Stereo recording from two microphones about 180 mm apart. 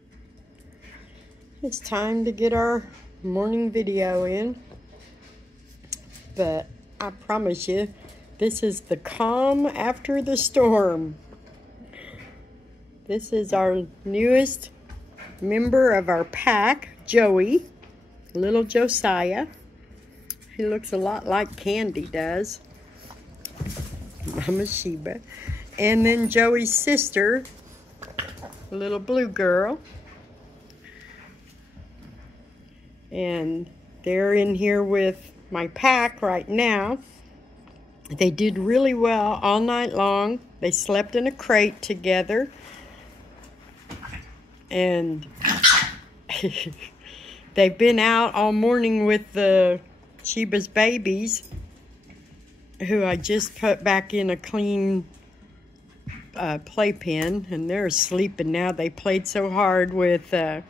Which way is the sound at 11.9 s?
5° right (ahead or behind).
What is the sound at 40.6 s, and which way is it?
Speech, centre (ahead or behind).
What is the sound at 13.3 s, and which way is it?
Speech, 5° right (ahead or behind).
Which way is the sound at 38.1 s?
Centre (ahead or behind).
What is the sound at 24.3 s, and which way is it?
Speech, 10° right (ahead or behind).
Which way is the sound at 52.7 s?
Centre (ahead or behind).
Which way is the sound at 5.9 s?
15° right (ahead or behind).